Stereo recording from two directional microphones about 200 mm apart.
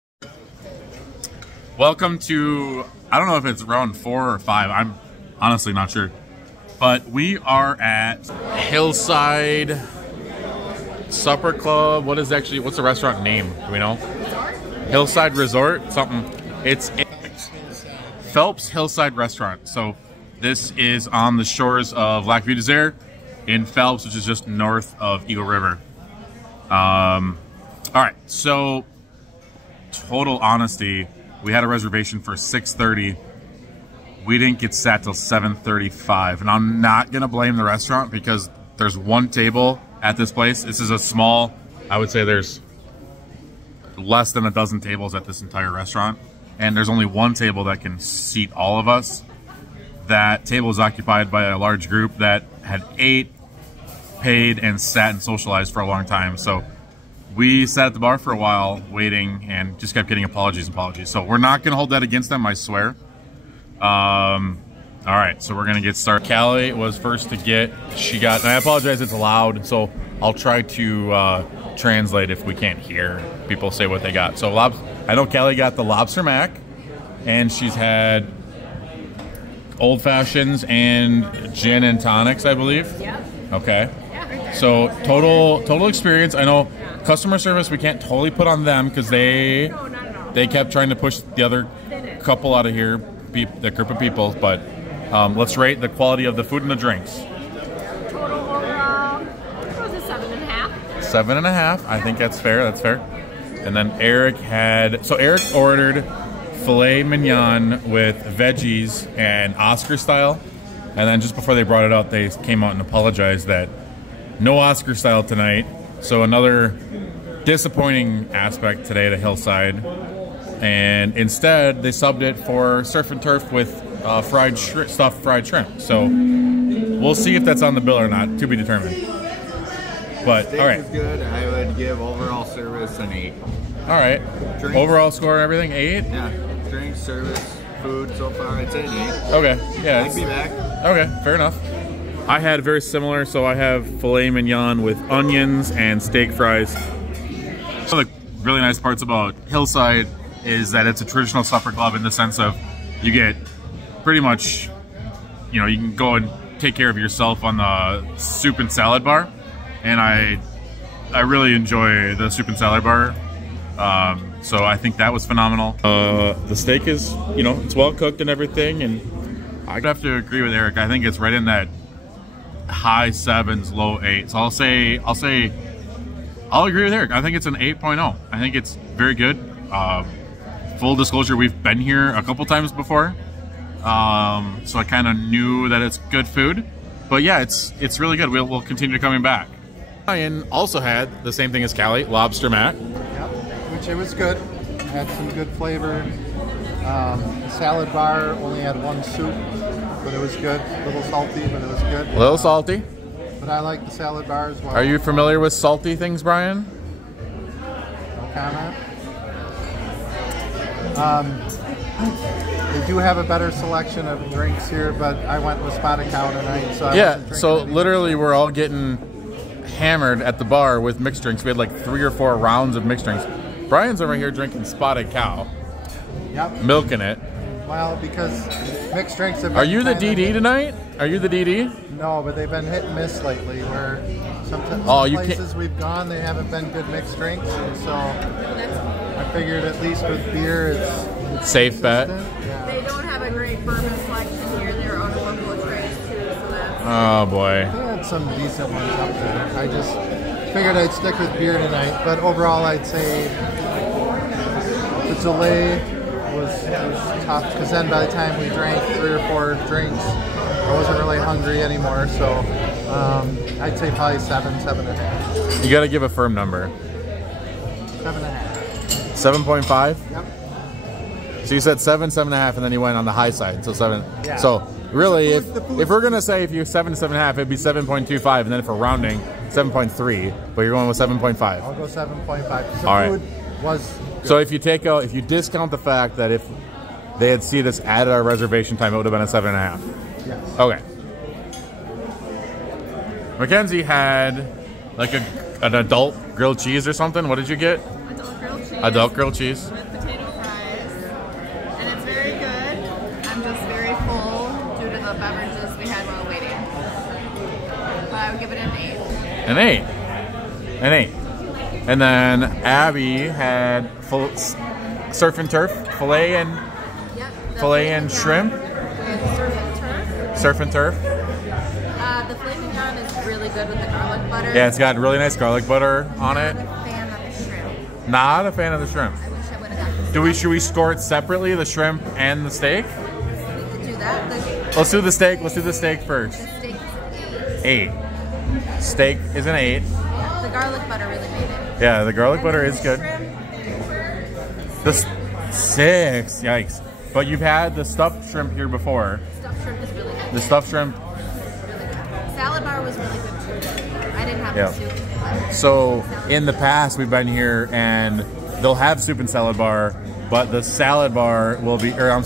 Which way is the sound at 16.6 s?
10° right (ahead or behind).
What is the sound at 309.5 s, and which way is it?
Speech, 5° left (ahead or behind).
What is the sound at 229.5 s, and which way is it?
A man's voice, centre (ahead or behind).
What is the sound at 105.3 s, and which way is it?
A man's voice, 40° left (ahead or behind).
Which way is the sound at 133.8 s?
35° left (ahead or behind).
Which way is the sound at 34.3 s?
15° right (ahead or behind).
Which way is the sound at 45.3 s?
5° right (ahead or behind).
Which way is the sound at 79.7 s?
45° left (ahead or behind).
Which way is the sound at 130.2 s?
45° left (ahead or behind).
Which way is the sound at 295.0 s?
Centre (ahead or behind).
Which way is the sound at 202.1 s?
Centre (ahead or behind).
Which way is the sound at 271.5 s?
15° right (ahead or behind).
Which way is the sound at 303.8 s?
10° right (ahead or behind).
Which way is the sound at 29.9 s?
10° right (ahead or behind).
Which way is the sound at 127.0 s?
30° left (ahead or behind).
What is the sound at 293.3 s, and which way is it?
A man's voice, 10° right (ahead or behind).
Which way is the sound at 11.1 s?
10° right (ahead or behind).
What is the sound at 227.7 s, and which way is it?
A man's voice, 10° right (ahead or behind).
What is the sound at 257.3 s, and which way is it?
Speech, 15° right (ahead or behind).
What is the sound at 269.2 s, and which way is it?
Speech, 15° right (ahead or behind).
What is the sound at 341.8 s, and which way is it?
A man's voice, 5° right (ahead or behind).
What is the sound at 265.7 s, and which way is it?
Speech, centre (ahead or behind).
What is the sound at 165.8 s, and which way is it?
Speech, 20° right (ahead or behind).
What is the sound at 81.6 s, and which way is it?
Speech, 25° left (ahead or behind).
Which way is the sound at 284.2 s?
10° right (ahead or behind).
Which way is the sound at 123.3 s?
30° left (ahead or behind).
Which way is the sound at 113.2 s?
40° left (ahead or behind).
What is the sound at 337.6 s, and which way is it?
Speech, 10° right (ahead or behind).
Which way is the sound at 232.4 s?
15° right (ahead or behind).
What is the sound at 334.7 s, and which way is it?
Speech, centre (ahead or behind).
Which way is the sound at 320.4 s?
5° right (ahead or behind).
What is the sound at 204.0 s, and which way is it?
Speech, 15° right (ahead or behind).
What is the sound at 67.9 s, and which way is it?
Speech, 5° left (ahead or behind).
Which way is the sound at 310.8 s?
10° left (ahead or behind).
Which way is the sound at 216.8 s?
Centre (ahead or behind).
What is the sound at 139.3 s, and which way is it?
Speech, 35° left (ahead or behind).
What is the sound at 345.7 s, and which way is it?
A man's voice, 5° right (ahead or behind).